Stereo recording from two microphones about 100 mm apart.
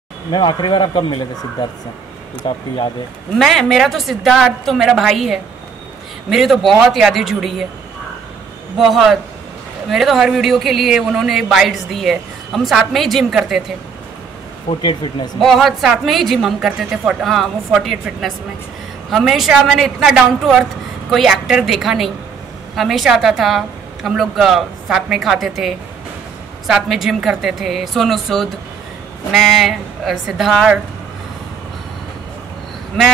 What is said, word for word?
Ma'am आखिरी बार आप कब मिले थे सिद्धार्थ से, कुछ आपकी याद है? मैं मेरा तो सिद्धार्थ तो मेरा भाई है, मेरी तो बहुत यादें जुड़ी है, बहुत। मेरे तो हर वीडियो के लिए उन्होंने बाइट्स दी है। हम साथ में ही जिम करते थे, अड़तालीस फिटनेस में। बहुत साथ में ही जिम हम करते थे। हाँ, वो अड़तालीस फिटनेस में हमेशा मैंने इतना डाउन टू अर्थ कोई एक्टर देखा नहीं। हमेशा आता था, हम लोग साथ में खाते थे, साथ में जिम करते थे। सोनू सूद, मैं, सिद्धार्थ, मैं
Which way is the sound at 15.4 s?
Centre (ahead or behind).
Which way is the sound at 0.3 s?
50° left (ahead or behind).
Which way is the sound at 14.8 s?
45° left (ahead or behind).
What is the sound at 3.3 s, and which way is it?
A man's voice, 5° left (ahead or behind).